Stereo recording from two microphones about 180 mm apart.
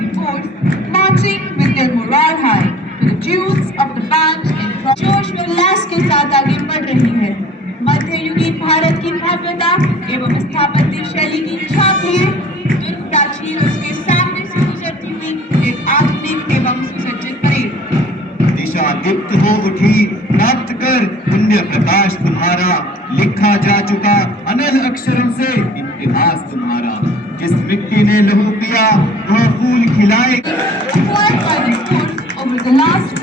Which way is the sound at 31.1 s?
25° left (ahead or behind).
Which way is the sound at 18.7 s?
55° left (ahead or behind).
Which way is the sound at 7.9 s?
30° left (ahead or behind).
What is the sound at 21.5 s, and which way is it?
A man's voice, 55° left (ahead or behind).